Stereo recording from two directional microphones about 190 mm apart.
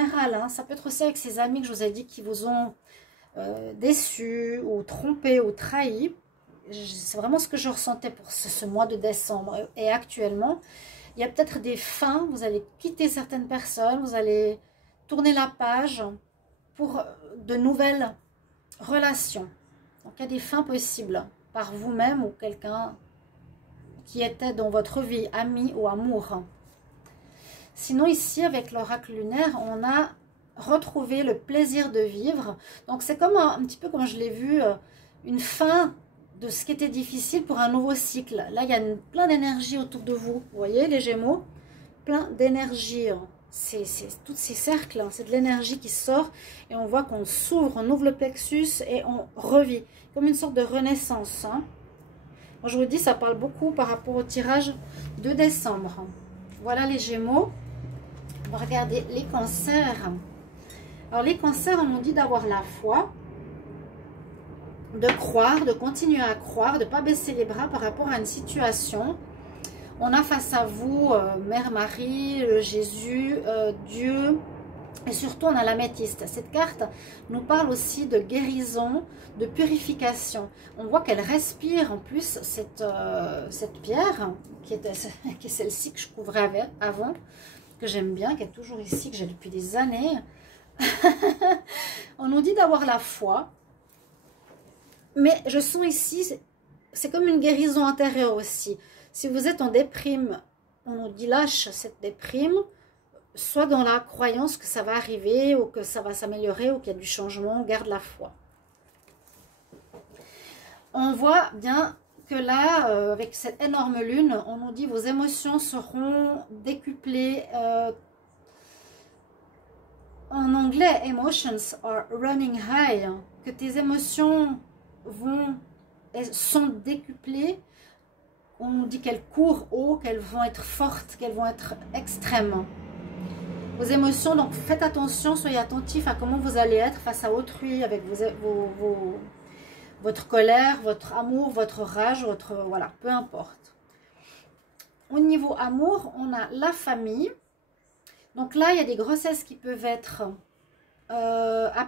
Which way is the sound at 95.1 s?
55° right (ahead or behind).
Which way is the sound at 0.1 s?
45° right (ahead or behind).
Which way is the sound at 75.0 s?
50° right (ahead or behind).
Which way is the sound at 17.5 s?
50° right (ahead or behind).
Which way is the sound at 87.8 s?
55° right (ahead or behind).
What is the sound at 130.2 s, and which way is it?
A woman's voice, 50° right (ahead or behind).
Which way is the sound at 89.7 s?
50° right (ahead or behind).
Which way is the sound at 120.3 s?
50° right (ahead or behind).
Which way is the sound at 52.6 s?
50° right (ahead or behind).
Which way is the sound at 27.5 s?
50° right (ahead or behind).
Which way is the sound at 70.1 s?
50° right (ahead or behind).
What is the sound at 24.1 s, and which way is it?
A woman's voice, 50° right (ahead or behind).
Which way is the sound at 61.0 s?
50° right (ahead or behind).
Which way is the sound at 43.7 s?
50° right (ahead or behind).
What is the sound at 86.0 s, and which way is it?
A woman's voice, 55° right (ahead or behind).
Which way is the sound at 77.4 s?
50° right (ahead or behind).